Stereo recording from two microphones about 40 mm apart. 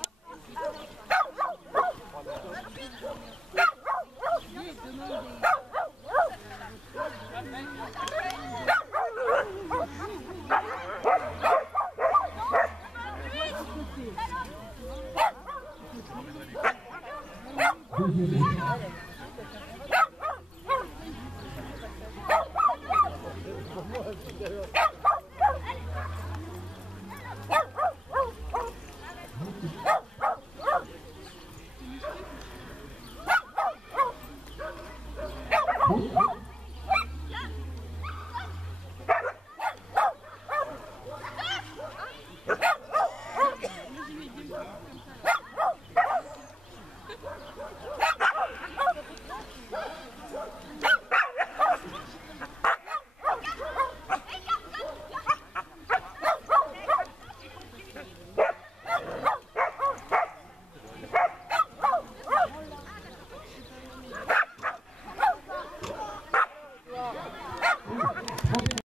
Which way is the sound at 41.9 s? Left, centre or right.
Centre.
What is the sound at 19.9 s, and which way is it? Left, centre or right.
Bow-wow, right.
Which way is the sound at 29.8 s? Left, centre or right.
Right.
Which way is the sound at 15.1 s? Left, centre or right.
Right.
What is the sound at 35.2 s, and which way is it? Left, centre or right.
Bow-wow, centre.